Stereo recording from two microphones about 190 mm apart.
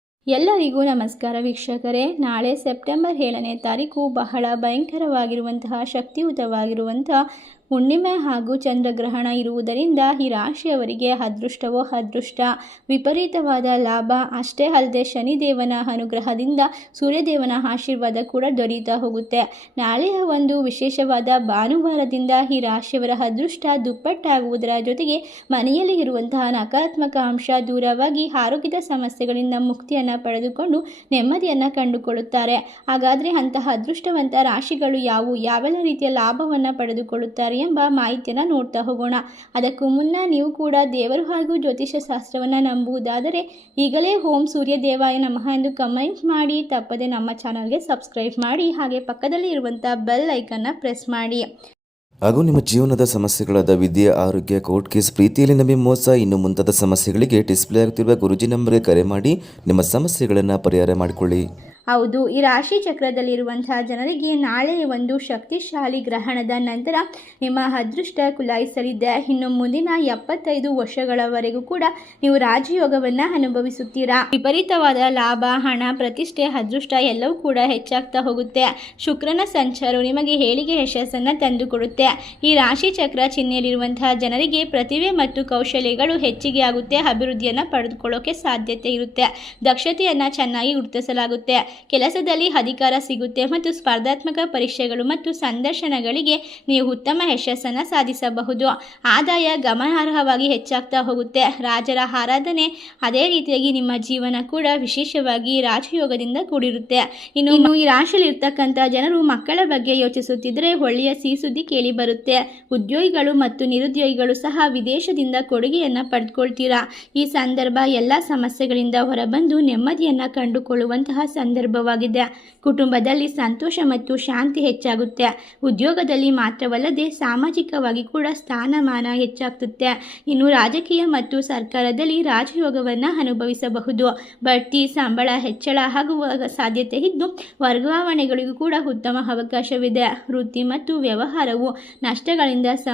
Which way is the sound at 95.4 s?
Centre (ahead or behind).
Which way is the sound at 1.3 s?
10° right (ahead or behind).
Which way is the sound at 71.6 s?
5° left (ahead or behind).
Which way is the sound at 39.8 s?
20° right (ahead or behind).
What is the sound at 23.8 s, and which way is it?
A woman's voice, 40° right (ahead or behind).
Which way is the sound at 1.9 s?
30° right (ahead or behind).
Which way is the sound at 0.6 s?
35° right (ahead or behind).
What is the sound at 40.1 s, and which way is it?
A woman's voice, 40° right (ahead or behind).